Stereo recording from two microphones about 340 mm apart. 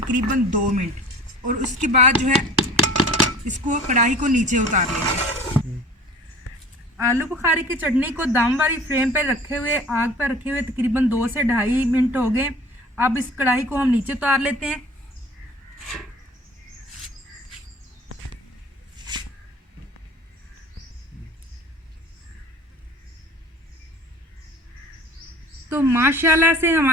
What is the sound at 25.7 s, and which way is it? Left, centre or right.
Speech, centre.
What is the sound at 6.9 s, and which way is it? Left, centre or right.
Speech, centre.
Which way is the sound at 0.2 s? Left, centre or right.
Right.